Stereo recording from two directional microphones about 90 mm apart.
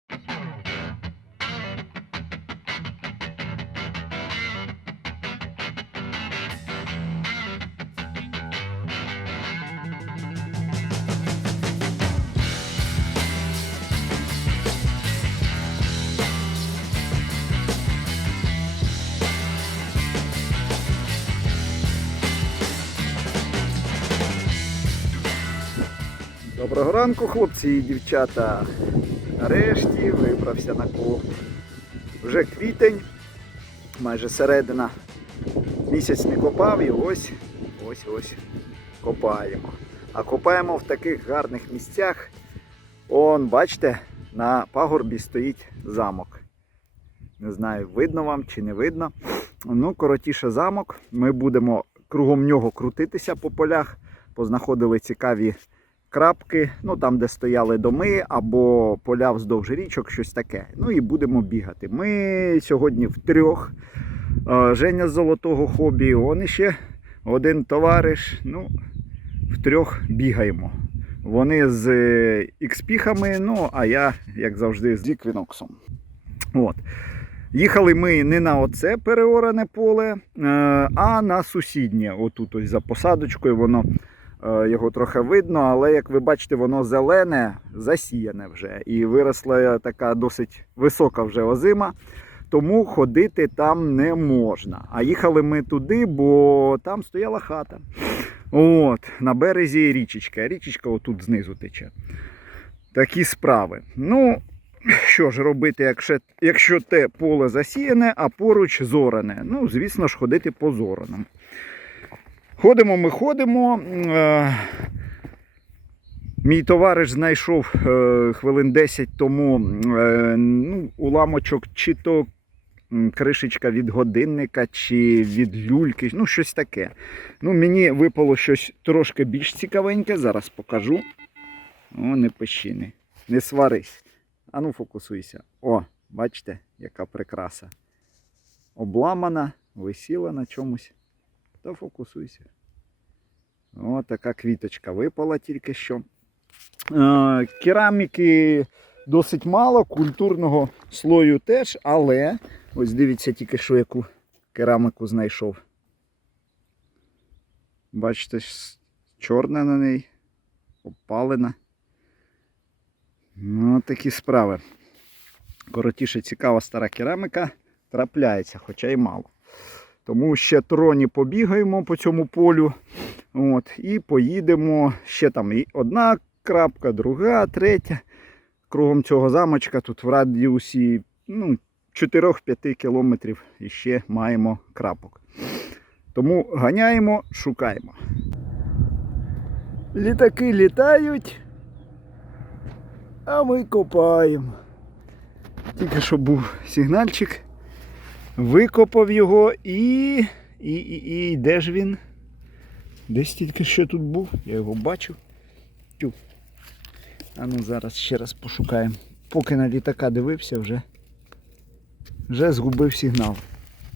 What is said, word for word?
Доброго ранку, хлопці і дівчата. Нарешті вибрався на коп. Вже квітень, майже середина. Місяць не копав і ось, ось, ось копаємо. А копаємо в таких гарних місцях. Он, бачите, на пагорбі стоїть замок. Не знаю, видно вам чи не видно. Ну, коротіше замок. Ми будемо кругом нього крутитися по полях. Познаходили цікаві крапки, ну там, де стояли доми, або поля вздовж річок, щось таке. Ну і будемо бігати. Ми сьогодні втрьох. Женя з Золотого хобі, он іще один товариш. Ну, втрьох бігаємо. Вони з ікспіхами, ну, а я, як завжди, з Equinox. От. Їхали ми не на оце переоране поле, а на сусіднє. Отут ось за посадочкою воно. Його трохи видно, але, як ви бачите, воно зелене, засіяне вже. І виросла така досить висока вже озима, тому ходити там не можна. А їхали ми туди, бо там стояла хата. От, на березі річечка. Річечка отут знизу тече. Такі справи. Ну, що ж робити, якщо, якщо те поле засіяне, а поруч зоране? Ну, звісно ж, ходити по зораному. Ходимо ми, ходимо. Мій товариш знайшов хвилин десять тому ну, уламочок, чи то кришечка від годинника, чи від люльки, ну щось таке. Ну, мені випало щось трошки більш цікавеньке, зараз покажу. О, не пищи, не, не сварись. А ну фокусуйся. О, бачите, яка прикраса. Обламана, висіла на чомусь. Та фокусуйся. О, така квіточка випала тільки що. Е, кераміки досить мало, культурного слою теж, але ось дивіться тільки що яку кераміку знайшов. Бачите, чорна на неї, опалена. Ну, такі справи. Коротіше, цікава стара кераміка трапляється, хоча й мало. Тому ще троні побігаємо по цьому полю. От, і поїдемо. Ще там і одна крапка, друга, третя. Кругом цього замочка тут в радіусі ну, чотири-п'ять кілометрів і ще маємо крапок. Тому ганяємо, шукаємо. Літаки літають, а ми копаємо. Тільки що був сигнальчик. Викопав його і, і, і, і, де ж він? Десь тільки що тут був, я його бачу. Тю. А ну зараз ще раз пошукаємо. Поки на літака дивився, вже, вже згубив сигнал.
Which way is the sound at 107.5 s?
35° left (ahead or behind).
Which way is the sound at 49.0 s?
30° left (ahead or behind).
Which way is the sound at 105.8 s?
40° left (ahead or behind).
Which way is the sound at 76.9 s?
25° left (ahead or behind).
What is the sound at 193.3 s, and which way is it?
Speech, 80° left.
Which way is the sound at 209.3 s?
45° left (ahead or behind).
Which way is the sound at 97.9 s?
25° left (ahead or behind).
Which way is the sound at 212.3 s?
40° left (ahead or behind).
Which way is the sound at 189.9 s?
15° left (ahead or behind).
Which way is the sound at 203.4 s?
90° left.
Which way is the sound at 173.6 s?
40° left (ahead or behind).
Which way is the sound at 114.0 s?
45° left (ahead or behind).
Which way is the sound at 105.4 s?
20° left (ahead or behind).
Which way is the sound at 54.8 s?
20° left (ahead or behind).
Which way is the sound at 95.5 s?
35° left (ahead or behind).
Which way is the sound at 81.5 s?
35° left (ahead or behind).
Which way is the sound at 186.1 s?
35° left (ahead or behind).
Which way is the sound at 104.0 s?
45° left (ahead or behind).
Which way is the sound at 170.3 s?
40° left (ahead or behind).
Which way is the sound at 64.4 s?
35° left (ahead or behind).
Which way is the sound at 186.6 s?
50° left (ahead or behind).